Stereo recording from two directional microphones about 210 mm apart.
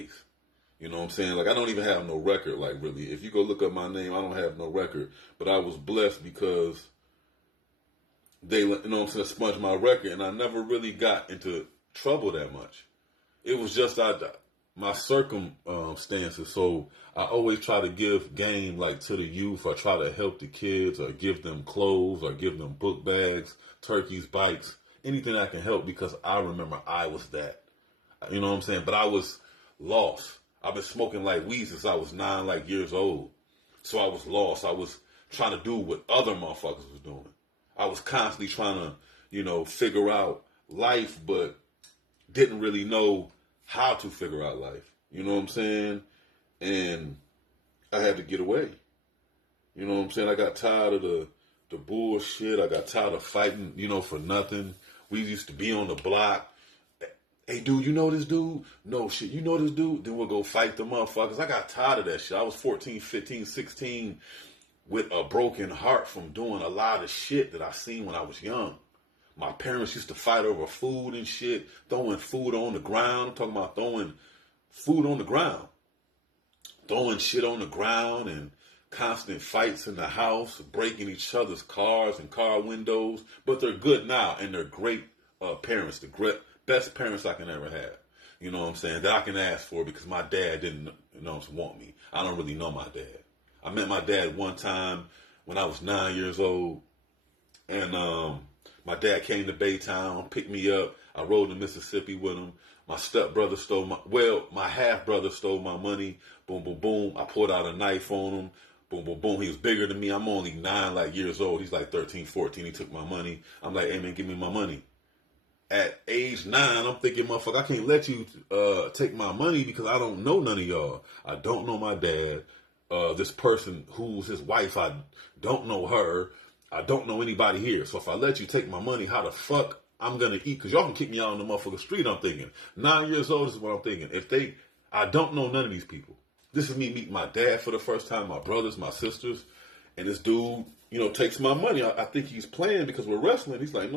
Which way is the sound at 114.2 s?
30° right (ahead or behind).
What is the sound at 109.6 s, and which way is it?
Speech, 30° right (ahead or behind).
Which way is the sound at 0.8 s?
30° right (ahead or behind).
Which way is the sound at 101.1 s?
25° right (ahead or behind).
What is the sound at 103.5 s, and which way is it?
Speech, 25° right (ahead or behind).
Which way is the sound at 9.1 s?
30° right (ahead or behind).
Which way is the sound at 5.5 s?
30° right (ahead or behind).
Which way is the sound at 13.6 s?
30° right (ahead or behind).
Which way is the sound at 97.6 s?
30° right (ahead or behind).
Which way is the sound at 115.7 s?
30° right (ahead or behind).